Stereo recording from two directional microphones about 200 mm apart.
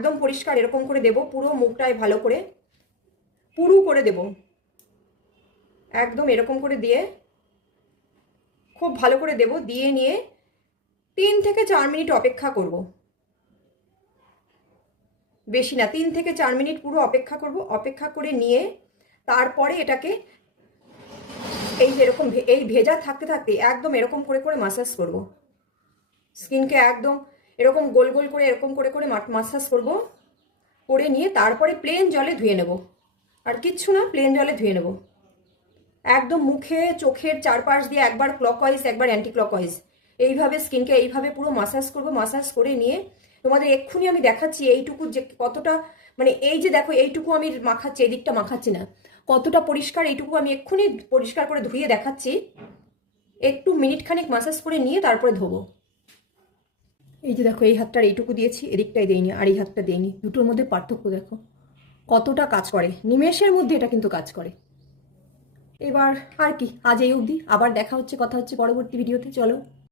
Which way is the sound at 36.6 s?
40° left (ahead or behind).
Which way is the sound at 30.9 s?
45° left (ahead or behind).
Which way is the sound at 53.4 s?
40° left (ahead or behind).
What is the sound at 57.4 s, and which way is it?
A woman's voice, 50° left (ahead or behind).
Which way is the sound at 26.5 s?
45° left (ahead or behind).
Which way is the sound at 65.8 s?
50° left (ahead or behind).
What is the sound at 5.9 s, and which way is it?
A woman's voice, 40° left (ahead or behind).